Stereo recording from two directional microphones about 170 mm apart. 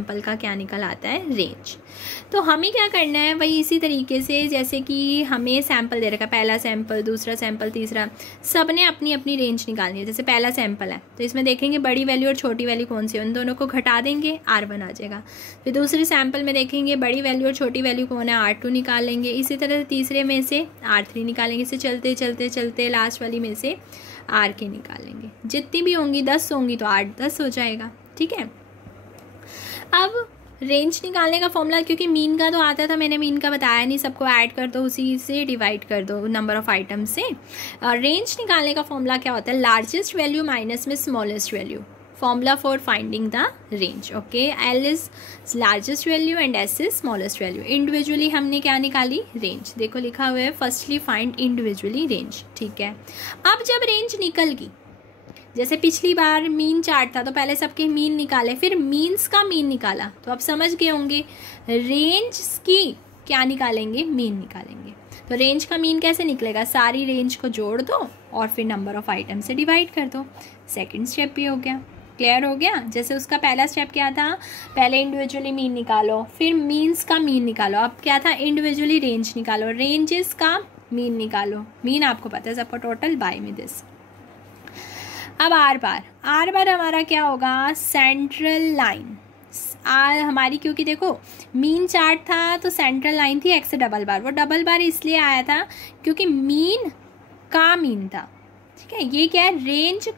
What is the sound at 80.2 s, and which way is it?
A woman's voice, 15° left (ahead or behind).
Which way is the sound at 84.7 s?
15° left (ahead or behind).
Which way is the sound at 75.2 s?
Centre (ahead or behind).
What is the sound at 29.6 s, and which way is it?
Speech, 15° left (ahead or behind).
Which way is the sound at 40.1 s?
10° left (ahead or behind).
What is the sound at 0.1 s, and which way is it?
A woman's voice, 15° left (ahead or behind).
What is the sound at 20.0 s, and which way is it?
A woman's voice, 15° left (ahead or behind).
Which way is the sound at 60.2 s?
15° left (ahead or behind).